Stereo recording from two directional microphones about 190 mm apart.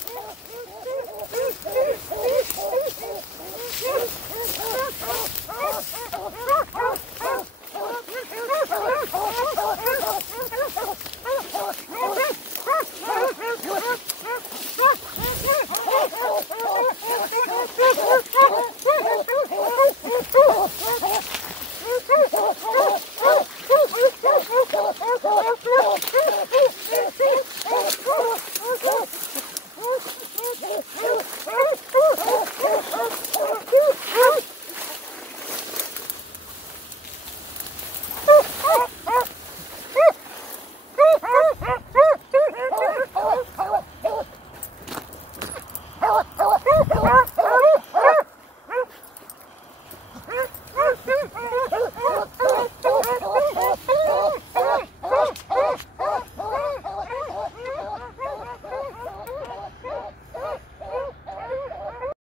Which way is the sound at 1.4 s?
45° right (ahead or behind).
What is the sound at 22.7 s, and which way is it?
Dog, 25° left (ahead or behind).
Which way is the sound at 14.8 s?
30° left (ahead or behind).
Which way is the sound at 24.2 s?
40° left (ahead or behind).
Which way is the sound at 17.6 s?
30° left (ahead or behind).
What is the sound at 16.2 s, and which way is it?
Dog, 25° left (ahead or behind).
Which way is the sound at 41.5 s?
Centre (ahead or behind).